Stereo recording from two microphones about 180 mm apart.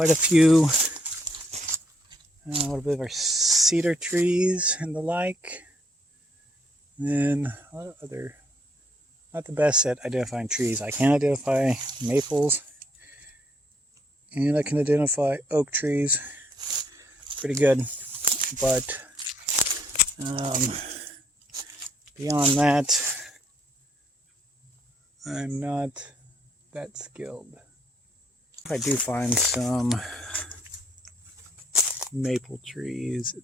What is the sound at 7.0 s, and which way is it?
Speech, 10° right (ahead or behind).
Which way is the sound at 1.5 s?
35° right (ahead or behind).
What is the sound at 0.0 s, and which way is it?
Speech, 5° right (ahead or behind).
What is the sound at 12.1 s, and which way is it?
Speech, 25° right (ahead or behind).